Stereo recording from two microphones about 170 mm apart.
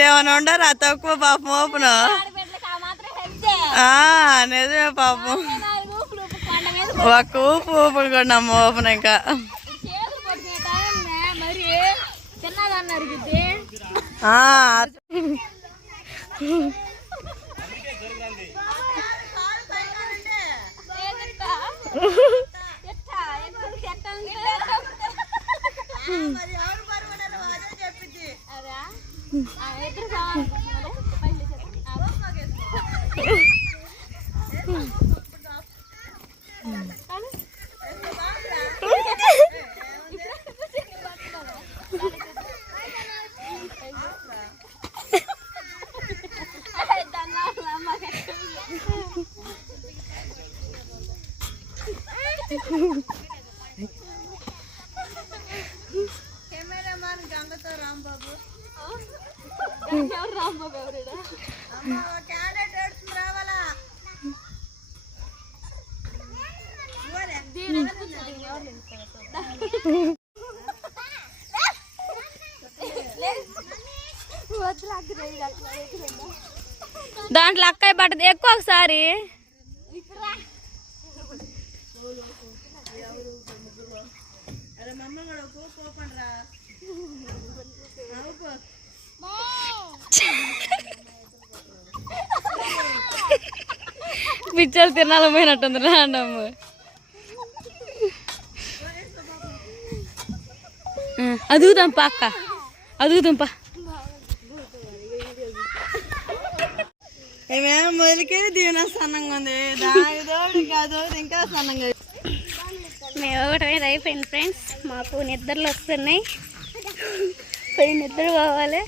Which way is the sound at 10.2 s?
65° right (ahead or behind).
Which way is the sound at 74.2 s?
Centre (ahead or behind).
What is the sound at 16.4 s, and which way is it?
A man's voice, centre (ahead or behind).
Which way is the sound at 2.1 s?
20° right (ahead or behind).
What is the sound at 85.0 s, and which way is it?
Speech, 85° right.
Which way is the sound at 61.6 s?
60° right (ahead or behind).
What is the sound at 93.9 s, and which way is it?
Speech, 5° left (ahead or behind).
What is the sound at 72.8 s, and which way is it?
Children playing, 20° right (ahead or behind).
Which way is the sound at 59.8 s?
10° left (ahead or behind).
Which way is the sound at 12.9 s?
75° right (ahead or behind).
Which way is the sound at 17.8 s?
65° right (ahead or behind).